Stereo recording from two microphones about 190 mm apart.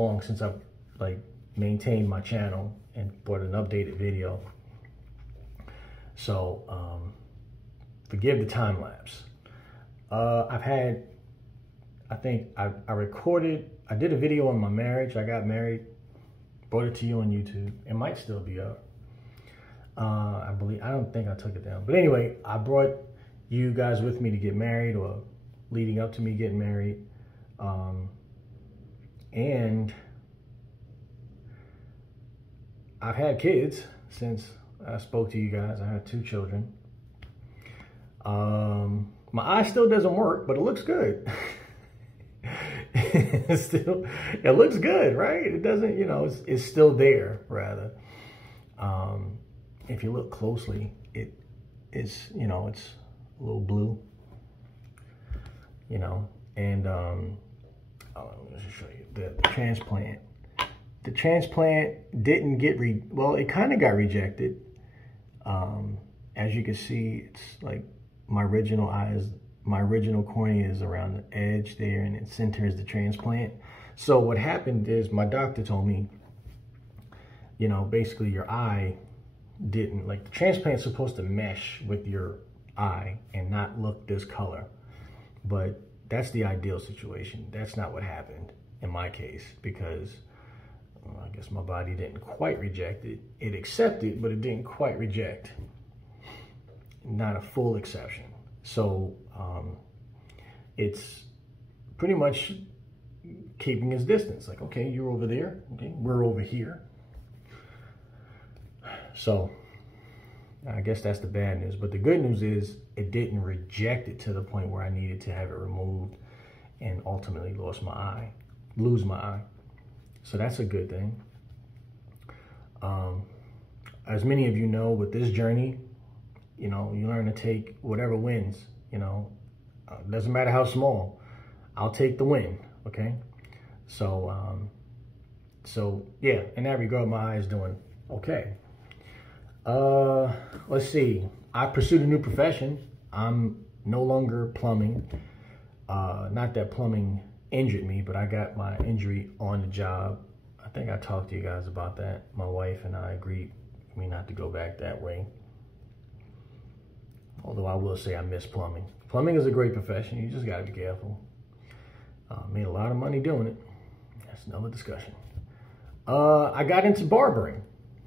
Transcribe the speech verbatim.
long since I've like maintained my channel and brought an updated video. So um, forgive the time lapse. Uh, I've had, I think I, I recorded, I did a video on my marriage. I got married, brought it to you on YouTube. It might still be up. Uh, I believe, I don't think I took it down. But anyway, I brought you guys with me to get married, or leading up to me getting married. Um, and I've had kids since I spoke to you guys. I have two children. Um, my eye still doesn't work, but it looks good. it still, it looks good, right? It doesn't, you know, it's, it's still there, rather. Um, if you look closely, it is, you know, it's a little blue, you know, and um, oh, let me show you the, the transplant. The transplant didn't get, re well, it kind of got rejected. Um, as you can see, it's like my original eyes, my original cornea is around the edge there, and it center is the transplant. So what happened is my doctor told me, you know, basically your eye didn't, like the transplant's supposed to mesh with your eye and not look this color. But that's the ideal situation. That's not what happened in my case, because well, I guess my body didn't quite reject it. It accepted, but it didn't quite reject. Not a full exception. So um, it's pretty much keeping his distance. Like, okay, you're over there. Okay, we're over here. So I guess that's the bad news. But the good news is it didn't reject it to the point where I needed to have it removed and ultimately lost my eye, lose my eye. So that's a good thing. Um, as many of you know, with this journey, you know, you learn to take whatever wins, you know, uh, doesn't matter how small, I'll take the win. Okay. So, um, so yeah, in that regard, my eye is doing okay. Uh, let's see. I pursued a new profession. I'm no longer plumbing. Uh, not that plumbing injured me, but I got my injury on the job. I think I talked to you guys about that. My wife and I agreed for me not to go back that way. Although I will say I miss plumbing. Plumbing is a great profession. You just got to be careful. Uh, made a lot of money doing it. That's another discussion. Uh, I got into barbering.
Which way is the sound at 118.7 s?
Centre (ahead or behind).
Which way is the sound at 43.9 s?
5° left (ahead or behind).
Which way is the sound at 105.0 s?
10° left (ahead or behind).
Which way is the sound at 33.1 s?
70° left (ahead or behind).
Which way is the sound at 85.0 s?
Centre (ahead or behind).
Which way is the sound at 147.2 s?
5° left (ahead or behind).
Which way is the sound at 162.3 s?
5° left (ahead or behind).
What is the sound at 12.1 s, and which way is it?
Speech, 5° left (ahead or behind).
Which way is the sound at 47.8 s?
Centre (ahead or behind).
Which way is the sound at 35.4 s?
Centre (ahead or behind).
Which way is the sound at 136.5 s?
Centre (ahead or behind).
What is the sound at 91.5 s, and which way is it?
Speech, 5° left (ahead or behind).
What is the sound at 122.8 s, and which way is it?
Speech, 5° left (ahead or behind).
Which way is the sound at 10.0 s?
15° left (ahead or behind).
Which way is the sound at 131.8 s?
65° left (ahead or behind).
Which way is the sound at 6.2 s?
10° left (ahead or behind).